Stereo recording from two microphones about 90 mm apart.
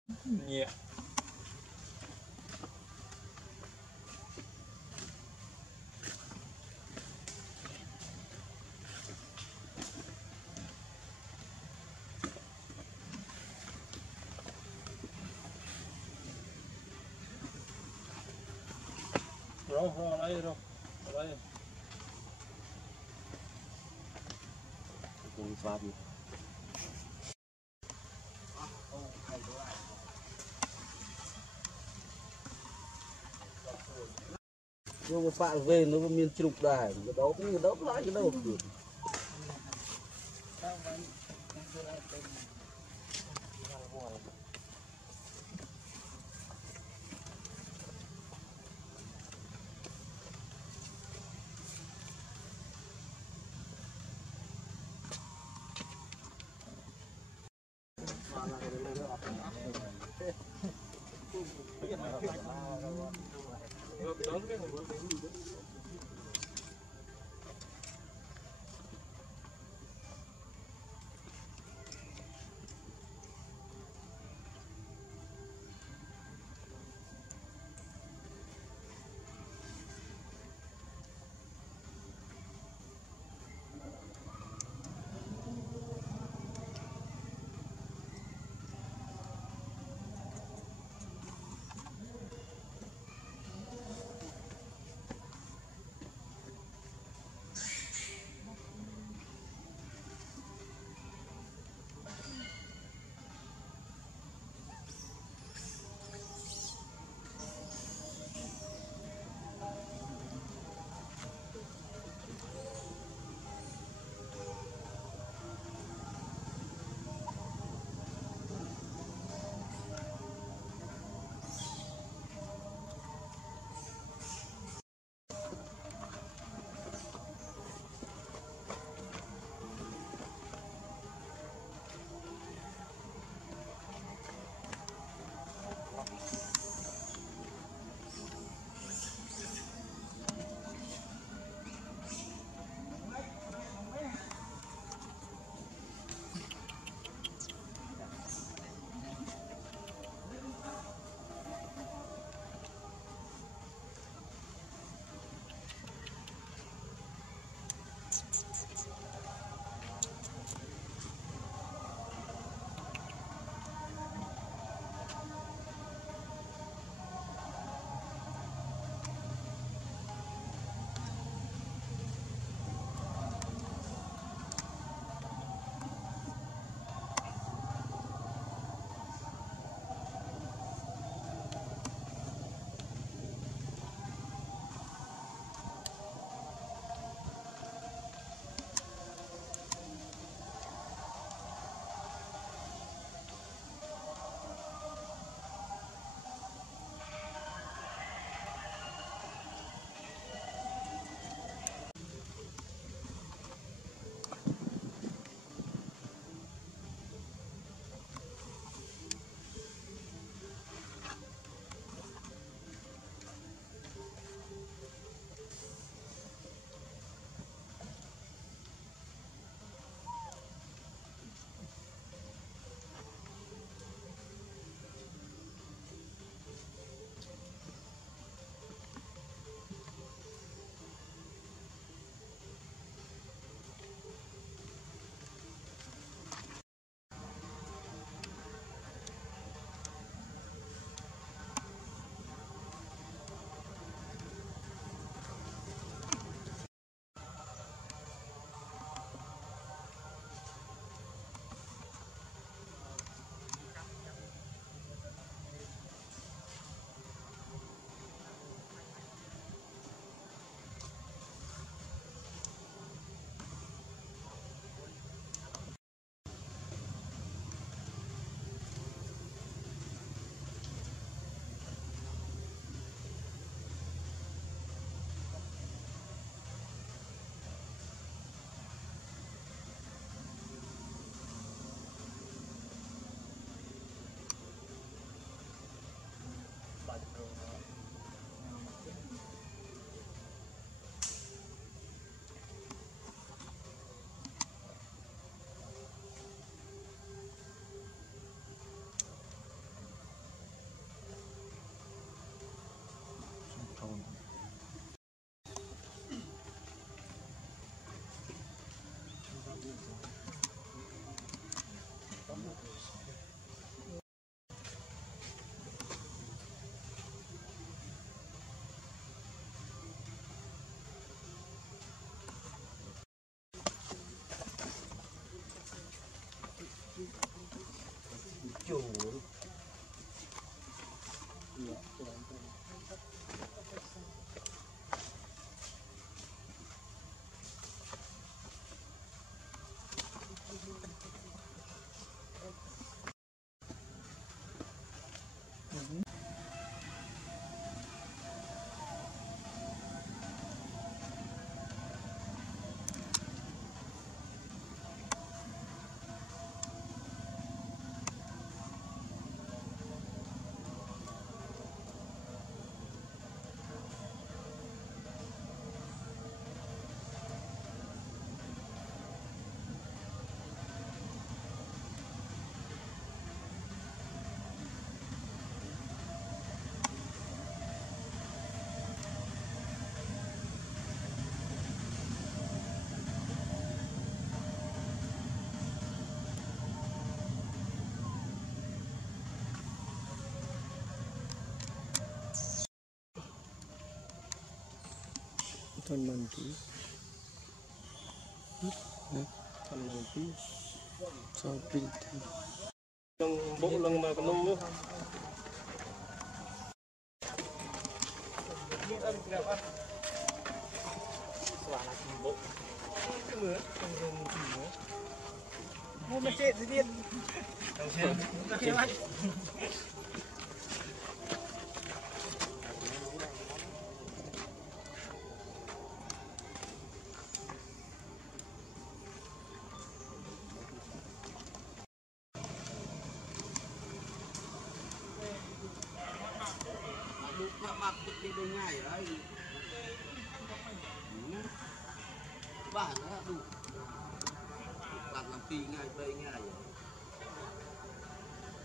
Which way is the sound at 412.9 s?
15° right (ahead or behind).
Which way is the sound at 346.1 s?
Centre (ahead or behind).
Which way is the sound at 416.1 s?
15° right (ahead or behind).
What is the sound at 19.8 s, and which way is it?
Speech, 5° left (ahead or behind).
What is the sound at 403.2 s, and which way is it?
Speech, centre (ahead or behind).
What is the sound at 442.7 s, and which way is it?
Speech, centre (ahead or behind).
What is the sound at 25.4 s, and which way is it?
Speech, 5° right (ahead or behind).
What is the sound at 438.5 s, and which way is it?
Speech, 15° left (ahead or behind).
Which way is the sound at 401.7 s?
5° right (ahead or behind).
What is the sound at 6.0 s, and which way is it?
Vehicle, 15° right (ahead or behind).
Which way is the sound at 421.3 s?
15° right (ahead or behind).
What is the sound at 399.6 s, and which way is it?
Speech, centre (ahead or behind).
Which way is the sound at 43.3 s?
15° right (ahead or behind).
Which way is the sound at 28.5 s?
Centre (ahead or behind).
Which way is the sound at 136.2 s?
Centre (ahead or behind).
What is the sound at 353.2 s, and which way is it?
Vehicle, centre (ahead or behind).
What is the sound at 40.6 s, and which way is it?
Water, 10° right (ahead or behind).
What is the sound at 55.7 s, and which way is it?
Printer, 10° right (ahead or behind).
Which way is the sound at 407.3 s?
10° right (ahead or behind).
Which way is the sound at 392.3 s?
5° left (ahead or behind).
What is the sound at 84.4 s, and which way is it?
Vehicle, centre (ahead or behind).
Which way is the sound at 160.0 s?
10° right (ahead or behind).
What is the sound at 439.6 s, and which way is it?
Vehicle, 5° right (ahead or behind).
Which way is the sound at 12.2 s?
15° right (ahead or behind).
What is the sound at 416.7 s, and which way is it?
Speech, 15° right (ahead or behind).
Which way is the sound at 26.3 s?
10° right (ahead or behind).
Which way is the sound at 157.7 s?
10° right (ahead or behind).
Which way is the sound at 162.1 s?
5° right (ahead or behind).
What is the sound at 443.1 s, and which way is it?
Music, centre (ahead or behind).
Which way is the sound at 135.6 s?
Centre (ahead or behind).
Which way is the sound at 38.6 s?
Centre (ahead or behind).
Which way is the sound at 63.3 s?
Centre (ahead or behind).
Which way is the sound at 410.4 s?
15° right (ahead or behind).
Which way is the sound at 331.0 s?
Centre (ahead or behind).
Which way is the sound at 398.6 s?
Centre (ahead or behind).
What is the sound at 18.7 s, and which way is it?
Vehicle, 10° right (ahead or behind).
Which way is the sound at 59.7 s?
10° left (ahead or behind).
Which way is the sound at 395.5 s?
Centre (ahead or behind).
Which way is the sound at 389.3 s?
Centre (ahead or behind).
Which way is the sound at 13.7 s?
10° right (ahead or behind).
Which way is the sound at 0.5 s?
5° right (ahead or behind).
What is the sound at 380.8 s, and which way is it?
Vehicle, 5° right (ahead or behind).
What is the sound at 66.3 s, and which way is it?
Music, 15° right (ahead or behind).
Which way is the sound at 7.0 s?
10° right (ahead or behind).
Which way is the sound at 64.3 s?
Centre (ahead or behind).